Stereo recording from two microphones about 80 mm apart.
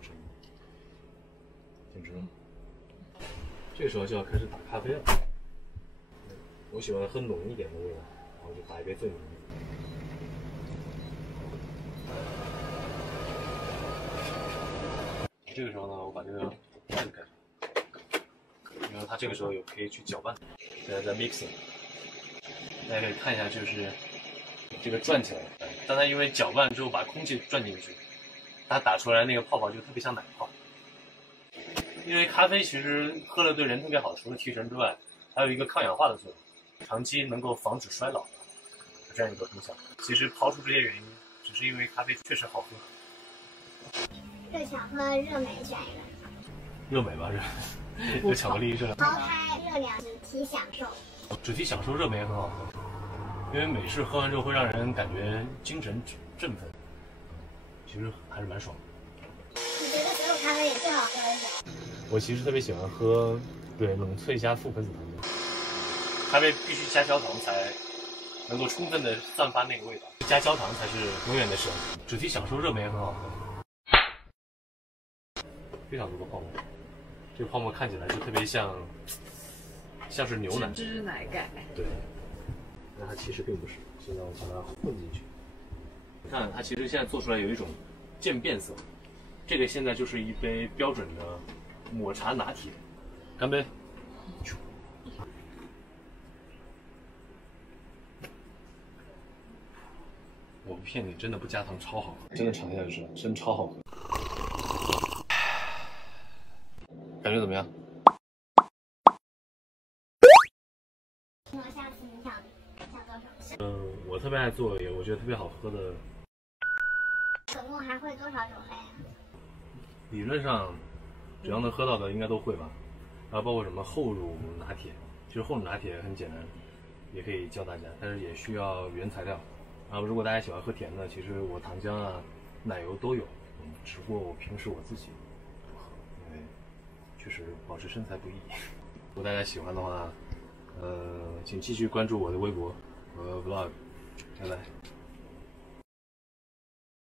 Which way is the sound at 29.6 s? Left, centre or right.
Left.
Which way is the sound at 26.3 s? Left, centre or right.
Centre.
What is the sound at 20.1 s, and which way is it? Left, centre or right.
Speech, centre.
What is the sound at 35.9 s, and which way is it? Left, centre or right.
Speech, left.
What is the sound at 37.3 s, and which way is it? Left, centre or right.
Speech, left.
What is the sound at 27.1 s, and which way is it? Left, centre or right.
Speech, left.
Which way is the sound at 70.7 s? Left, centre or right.
Centre.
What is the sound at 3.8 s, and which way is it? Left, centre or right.
Speech, centre.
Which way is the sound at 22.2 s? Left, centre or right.
Left.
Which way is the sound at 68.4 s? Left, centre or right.
Left.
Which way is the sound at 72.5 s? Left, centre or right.
Centre.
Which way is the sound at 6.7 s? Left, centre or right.
Centre.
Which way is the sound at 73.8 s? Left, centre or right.
Centre.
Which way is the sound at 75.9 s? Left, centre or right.
Centre.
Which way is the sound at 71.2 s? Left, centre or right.
Centre.